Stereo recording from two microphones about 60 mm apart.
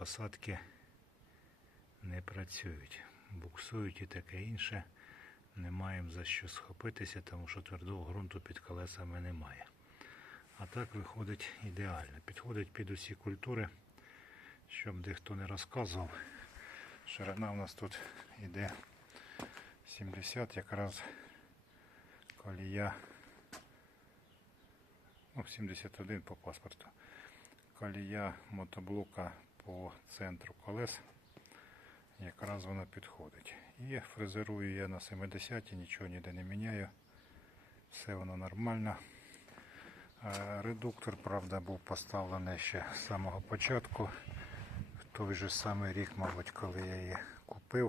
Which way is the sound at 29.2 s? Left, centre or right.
Right.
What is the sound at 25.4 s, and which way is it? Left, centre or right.
Speech, right.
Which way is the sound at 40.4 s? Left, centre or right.
Right.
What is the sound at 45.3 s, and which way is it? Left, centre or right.
Speech, right.